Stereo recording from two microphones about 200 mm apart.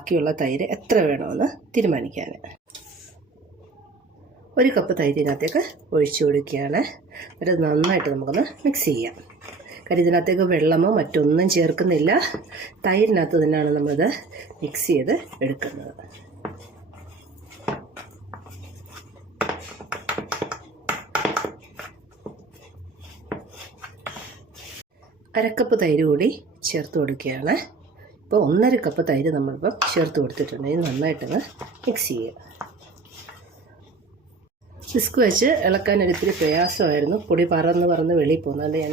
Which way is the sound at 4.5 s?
45° right (ahead or behind).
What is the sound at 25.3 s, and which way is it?
Speech, 50° right (ahead or behind).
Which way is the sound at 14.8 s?
55° right (ahead or behind).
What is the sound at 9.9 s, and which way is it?
Speech, 50° right (ahead or behind).